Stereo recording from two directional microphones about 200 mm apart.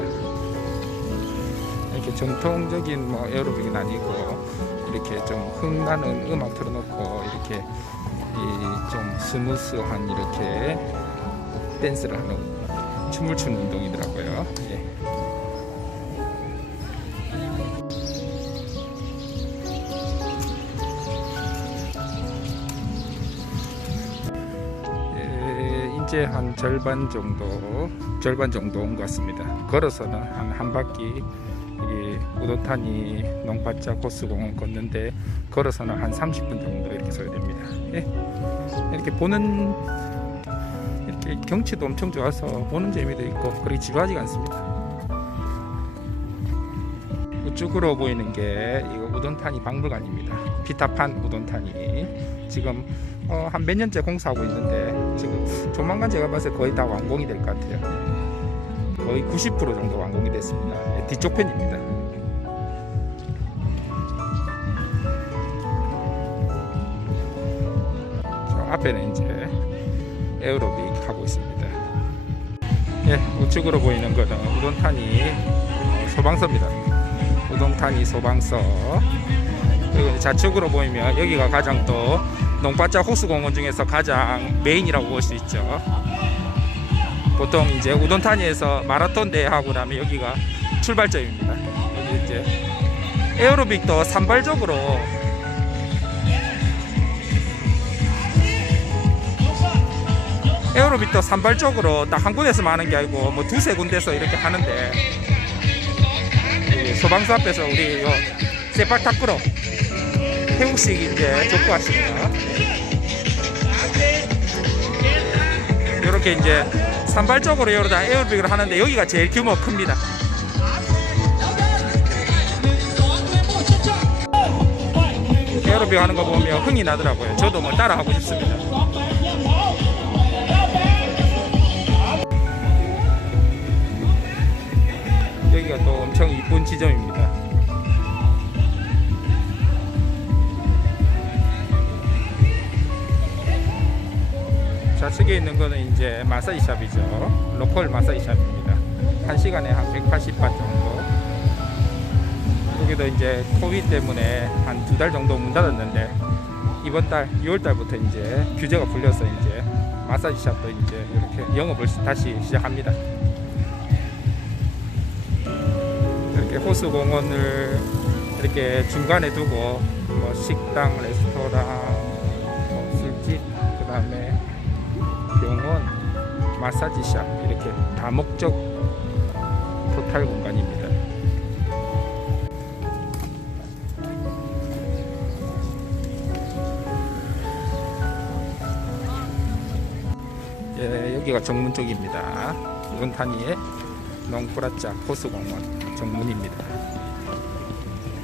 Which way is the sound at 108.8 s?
5° left (ahead or behind).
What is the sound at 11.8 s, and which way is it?
Speech, 5° left (ahead or behind).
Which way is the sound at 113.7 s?
30° right (ahead or behind).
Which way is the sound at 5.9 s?
5° left (ahead or behind).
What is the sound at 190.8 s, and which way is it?
Speech, 10° left (ahead or behind).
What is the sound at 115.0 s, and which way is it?
Music, 65° right (ahead or behind).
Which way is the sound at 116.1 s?
Centre (ahead or behind).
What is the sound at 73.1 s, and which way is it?
Speech, 5° left (ahead or behind).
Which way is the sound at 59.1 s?
10° left (ahead or behind).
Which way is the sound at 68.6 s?
5° left (ahead or behind).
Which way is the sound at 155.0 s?
5° left (ahead or behind).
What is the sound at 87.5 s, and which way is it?
Speech, 5° left (ahead or behind).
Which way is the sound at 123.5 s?
25° right (ahead or behind).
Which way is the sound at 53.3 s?
10° left (ahead or behind).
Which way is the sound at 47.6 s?
5° left (ahead or behind).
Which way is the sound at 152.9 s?
5° left (ahead or behind).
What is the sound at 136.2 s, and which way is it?
Music, centre (ahead or behind).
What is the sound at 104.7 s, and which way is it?
Music, 55° right (ahead or behind).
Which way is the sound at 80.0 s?
5° right (ahead or behind).